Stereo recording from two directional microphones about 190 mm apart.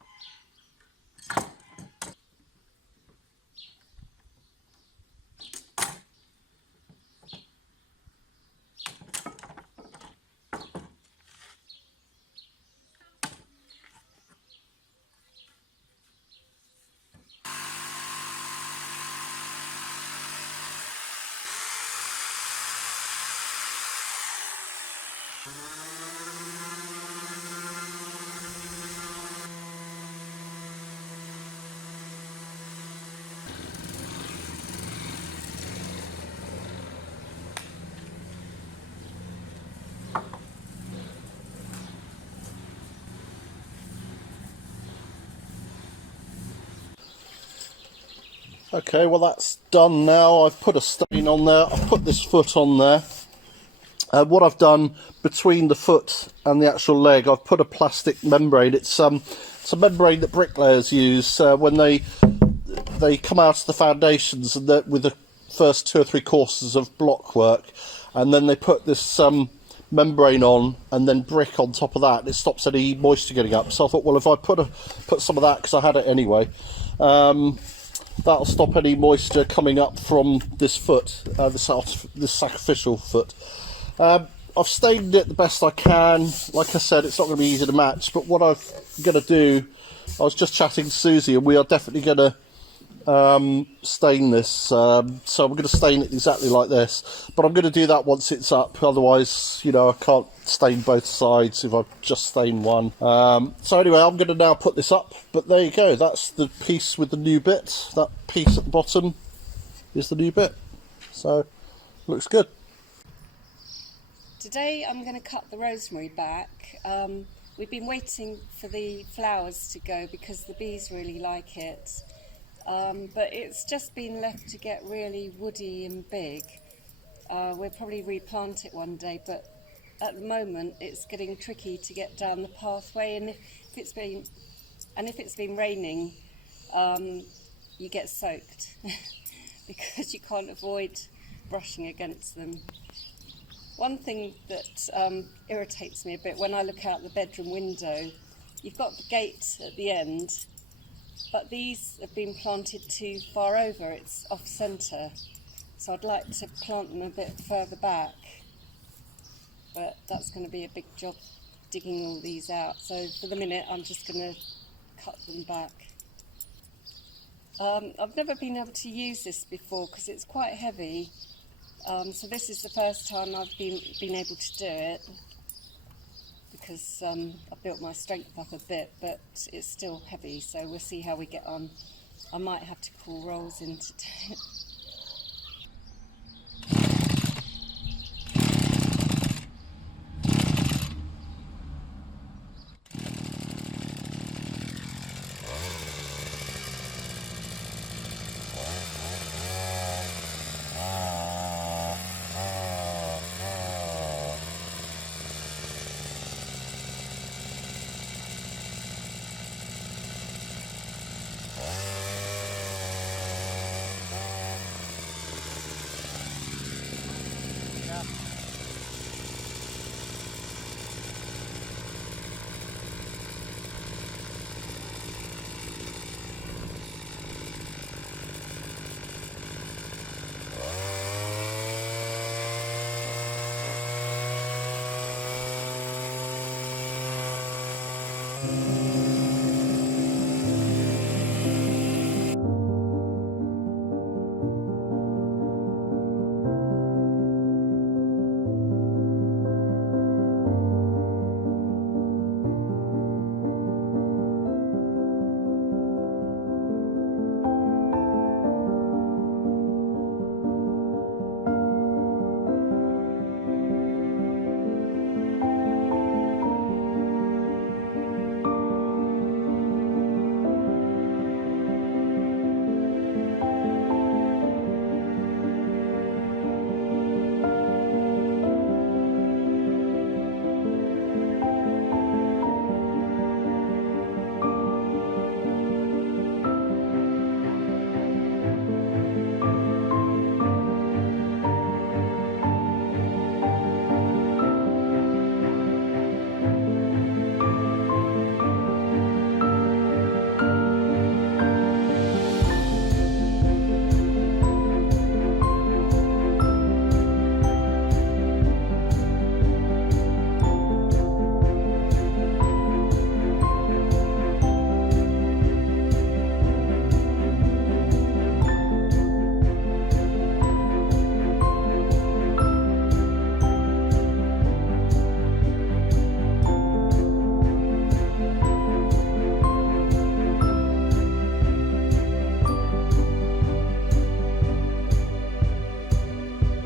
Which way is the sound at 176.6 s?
40° left (ahead or behind).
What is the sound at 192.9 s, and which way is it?
Vehicle, 5° left (ahead or behind).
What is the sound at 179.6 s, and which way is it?
A woman's voice, 40° left (ahead or behind).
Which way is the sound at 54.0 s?
20° left (ahead or behind).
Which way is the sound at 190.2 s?
5° left (ahead or behind).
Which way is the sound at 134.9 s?
45° left (ahead or behind).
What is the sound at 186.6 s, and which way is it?
Chainsaw, 5° left (ahead or behind).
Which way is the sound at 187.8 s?
5° left (ahead or behind).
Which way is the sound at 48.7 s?
35° left (ahead or behind).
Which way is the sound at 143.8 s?
40° left (ahead or behind).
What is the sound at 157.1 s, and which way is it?
Speech, 40° left (ahead or behind).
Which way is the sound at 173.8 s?
25° left (ahead or behind).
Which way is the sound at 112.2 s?
20° left (ahead or behind).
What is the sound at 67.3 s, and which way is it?
Speech, 30° left (ahead or behind).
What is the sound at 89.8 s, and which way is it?
Speech, 30° left (ahead or behind).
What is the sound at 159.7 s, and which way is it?
Speech, 35° left (ahead or behind).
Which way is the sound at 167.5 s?
40° left (ahead or behind).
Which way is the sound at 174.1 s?
40° left (ahead or behind).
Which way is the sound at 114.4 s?
45° left (ahead or behind).